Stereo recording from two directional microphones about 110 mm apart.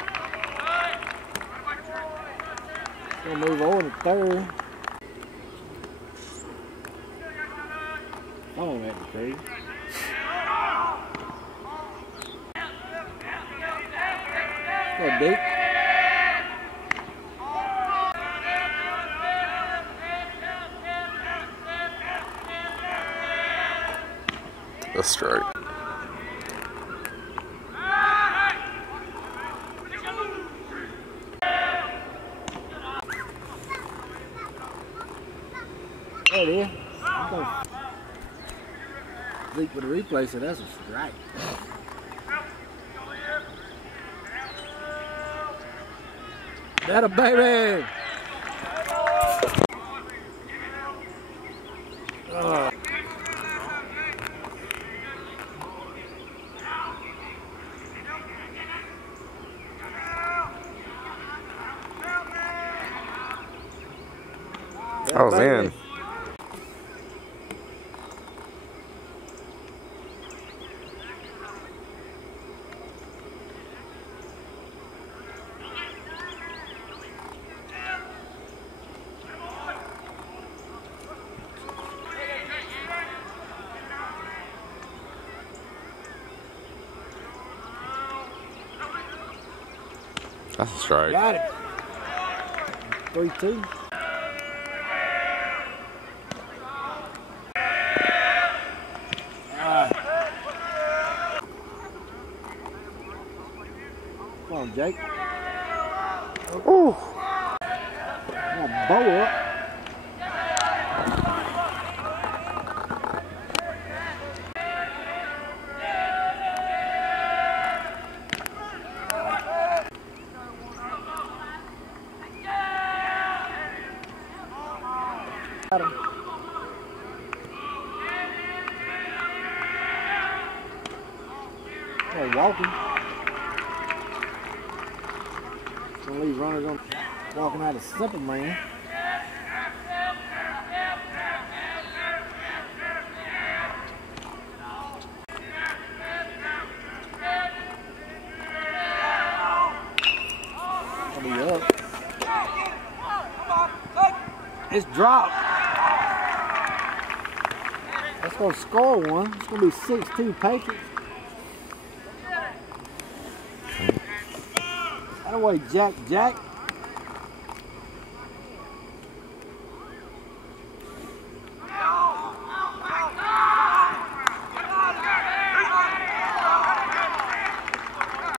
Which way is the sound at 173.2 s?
10° right (ahead or behind).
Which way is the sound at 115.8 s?
Centre (ahead or behind).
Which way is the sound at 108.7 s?
5° right (ahead or behind).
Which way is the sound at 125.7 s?
60° right (ahead or behind).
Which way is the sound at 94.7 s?
Centre (ahead or behind).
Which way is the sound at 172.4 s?
10° right (ahead or behind).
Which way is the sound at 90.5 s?
55° right (ahead or behind).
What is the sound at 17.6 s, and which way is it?
Vehicle, 5° right (ahead or behind).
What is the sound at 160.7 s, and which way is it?
Speech, 5° right (ahead or behind).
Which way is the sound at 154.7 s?
55° right (ahead or behind).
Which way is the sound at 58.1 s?
20° left (ahead or behind).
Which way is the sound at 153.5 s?
90° right.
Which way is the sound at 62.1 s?
20° left (ahead or behind).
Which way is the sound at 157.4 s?
Centre (ahead or behind).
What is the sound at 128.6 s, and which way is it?
Music, 5° right (ahead or behind).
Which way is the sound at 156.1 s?
20° right (ahead or behind).